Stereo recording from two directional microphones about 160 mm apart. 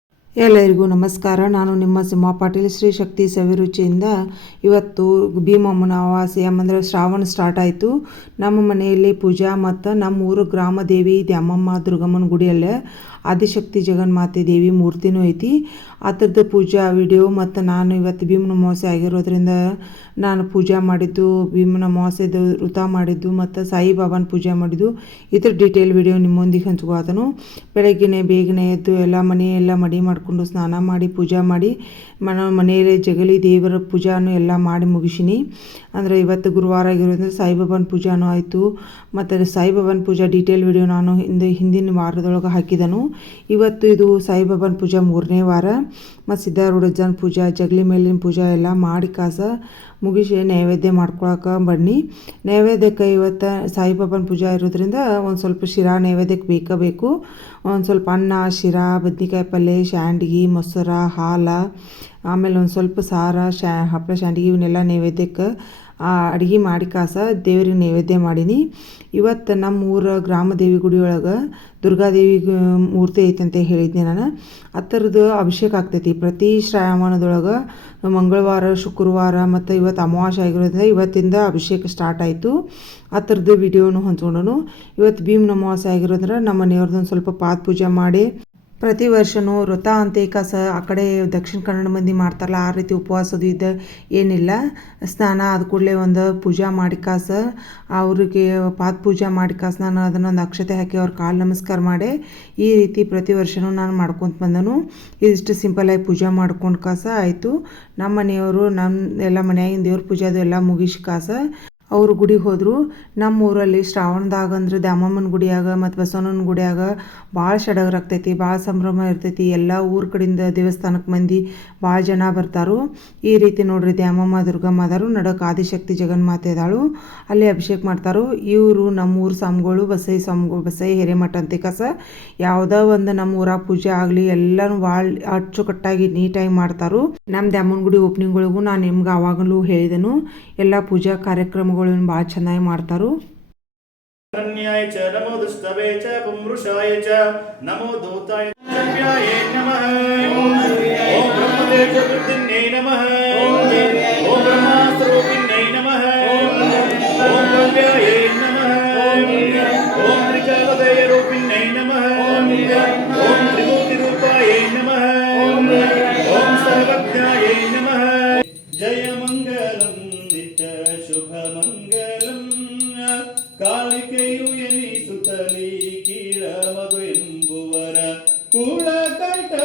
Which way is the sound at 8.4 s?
15° left (ahead or behind).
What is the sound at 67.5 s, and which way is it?
Speech, 10° left (ahead or behind).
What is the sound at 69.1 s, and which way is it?
A woman's voice, 10° left (ahead or behind).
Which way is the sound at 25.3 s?
20° left (ahead or behind).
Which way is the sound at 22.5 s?
15° left (ahead or behind).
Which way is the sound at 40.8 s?
5° left (ahead or behind).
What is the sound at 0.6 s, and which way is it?
A woman's voice, 30° left (ahead or behind).